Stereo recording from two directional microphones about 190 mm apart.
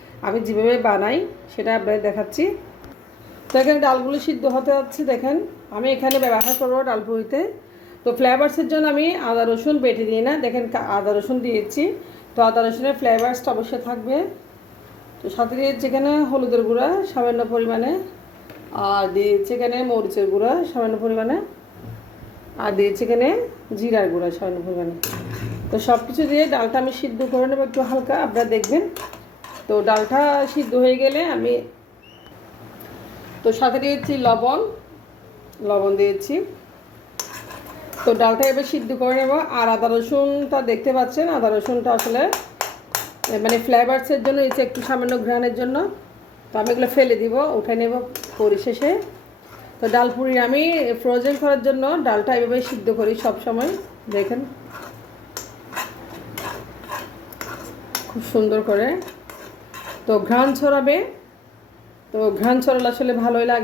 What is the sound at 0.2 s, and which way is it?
A woman's voice, 15° left (ahead or behind).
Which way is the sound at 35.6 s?
15° left (ahead or behind).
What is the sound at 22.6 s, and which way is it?
Speech, 5° left (ahead or behind).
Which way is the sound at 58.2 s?
20° left (ahead or behind).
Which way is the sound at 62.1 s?
25° left (ahead or behind).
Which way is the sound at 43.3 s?
20° left (ahead or behind).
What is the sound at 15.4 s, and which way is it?
A woman's voice, 25° left (ahead or behind).